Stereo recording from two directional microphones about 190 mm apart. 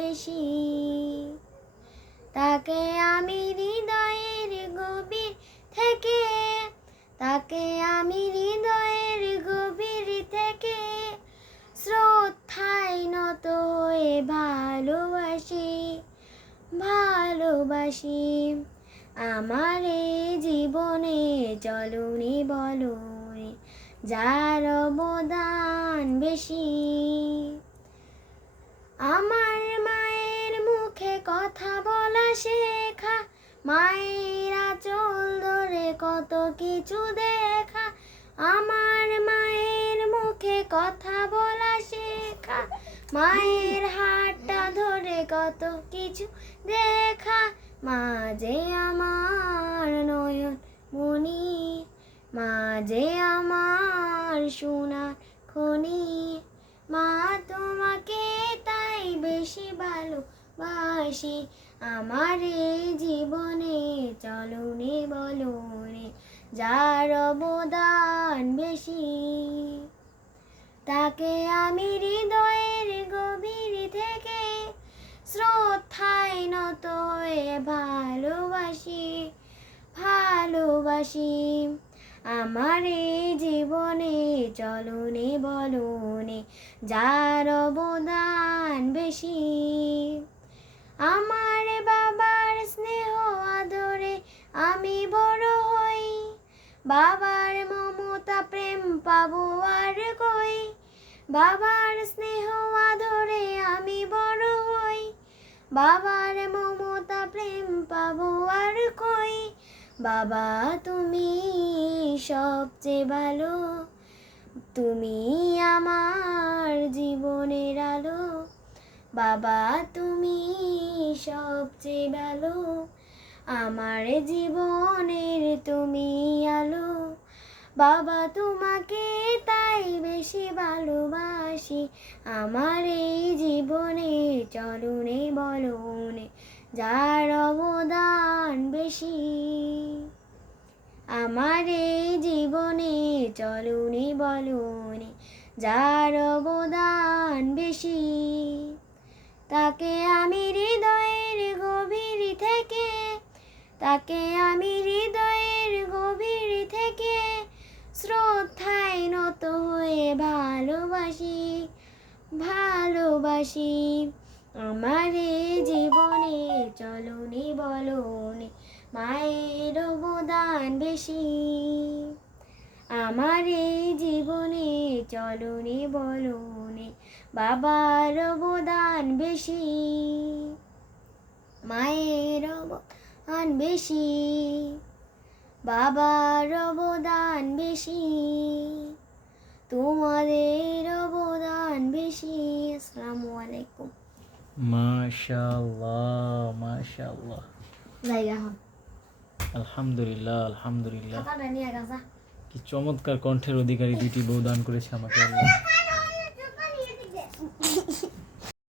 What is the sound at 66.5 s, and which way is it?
Child singing, 5° left (ahead or behind).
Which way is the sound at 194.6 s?
35° left (ahead or behind).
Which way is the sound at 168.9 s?
5° right (ahead or behind).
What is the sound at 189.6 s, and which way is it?
Child singing, 5° left (ahead or behind).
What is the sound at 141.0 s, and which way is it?
Child singing, 5° left (ahead or behind).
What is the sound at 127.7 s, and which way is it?
Child singing, 5° left (ahead or behind).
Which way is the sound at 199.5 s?
30° left (ahead or behind).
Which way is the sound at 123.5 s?
Centre (ahead or behind).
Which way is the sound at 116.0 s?
5° left (ahead or behind).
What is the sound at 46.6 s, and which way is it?
Child singing, 5° left (ahead or behind).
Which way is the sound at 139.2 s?
5° left (ahead or behind).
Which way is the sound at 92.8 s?
Centre (ahead or behind).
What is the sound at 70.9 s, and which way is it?
Child singing, 5° left (ahead or behind).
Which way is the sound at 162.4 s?
Centre (ahead or behind).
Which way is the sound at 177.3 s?
5° left (ahead or behind).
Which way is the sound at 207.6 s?
10° right (ahead or behind).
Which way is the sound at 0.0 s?
Centre (ahead or behind).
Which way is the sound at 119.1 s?
Centre (ahead or behind).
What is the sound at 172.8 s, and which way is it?
Child singing, 5° left (ahead or behind).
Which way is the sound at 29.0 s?
5° left (ahead or behind).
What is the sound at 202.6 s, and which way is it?
Speech, 35° left (ahead or behind).